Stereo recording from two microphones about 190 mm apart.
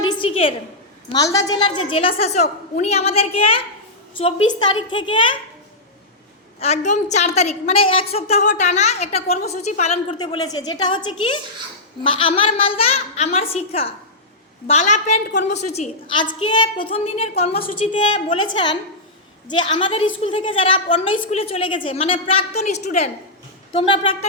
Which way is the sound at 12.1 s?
25° left (ahead or behind).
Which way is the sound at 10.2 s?
20° left (ahead or behind).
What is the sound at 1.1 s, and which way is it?
A woman's voice, 20° left (ahead or behind).